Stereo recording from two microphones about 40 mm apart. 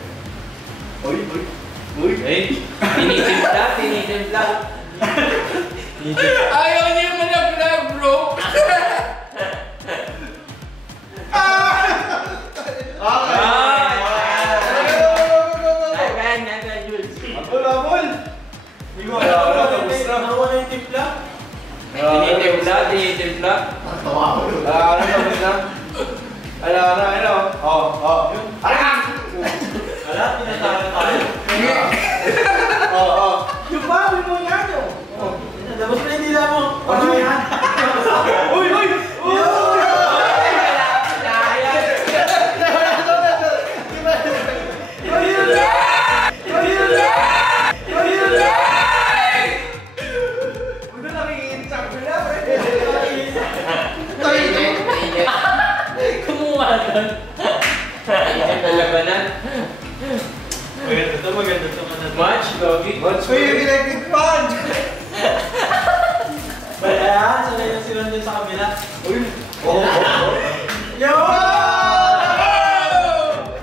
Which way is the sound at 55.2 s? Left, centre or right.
Centre.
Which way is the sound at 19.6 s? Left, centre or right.
Centre.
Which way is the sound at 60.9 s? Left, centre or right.
Centre.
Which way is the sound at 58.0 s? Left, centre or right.
Centre.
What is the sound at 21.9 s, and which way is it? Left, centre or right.
A man's voice, centre.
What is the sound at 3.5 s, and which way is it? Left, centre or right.
Speech, centre.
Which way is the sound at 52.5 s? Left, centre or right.
Centre.